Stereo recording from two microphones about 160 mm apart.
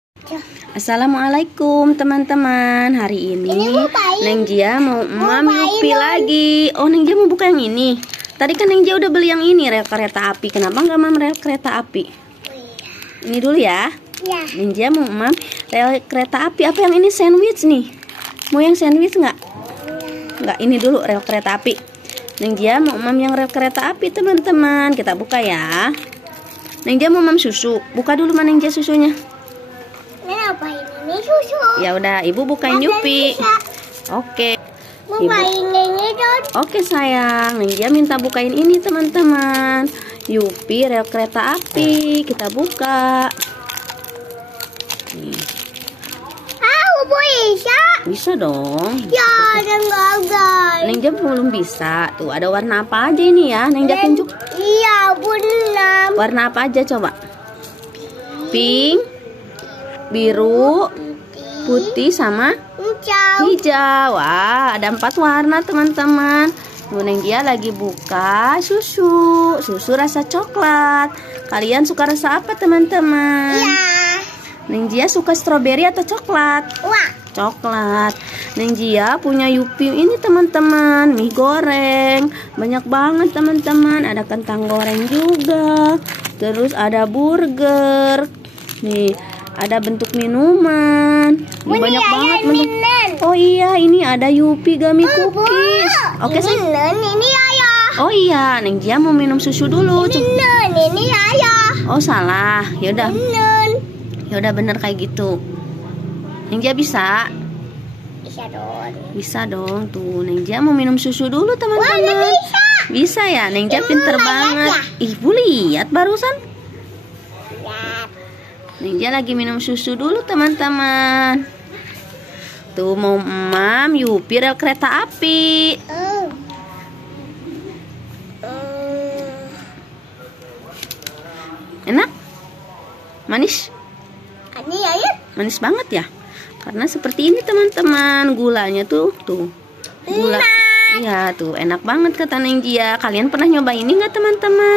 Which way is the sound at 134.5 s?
15° right (ahead or behind).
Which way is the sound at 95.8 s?
10° right (ahead or behind).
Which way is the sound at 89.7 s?
5° left (ahead or behind).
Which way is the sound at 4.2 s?
5° right (ahead or behind).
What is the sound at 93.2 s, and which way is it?
A child's voice, 5° left (ahead or behind).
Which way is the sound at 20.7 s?
Centre (ahead or behind).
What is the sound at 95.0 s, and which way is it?
A child's voice, 10° right (ahead or behind).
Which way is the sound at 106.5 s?
5° right (ahead or behind).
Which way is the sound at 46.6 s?
Centre (ahead or behind).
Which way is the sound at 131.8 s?
5° right (ahead or behind).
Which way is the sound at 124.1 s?
5° right (ahead or behind).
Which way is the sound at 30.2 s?
5° right (ahead or behind).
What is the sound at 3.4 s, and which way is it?
A child's voice, 20° right (ahead or behind).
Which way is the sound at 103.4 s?
10° right (ahead or behind).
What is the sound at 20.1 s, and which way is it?
Music, centre (ahead or behind).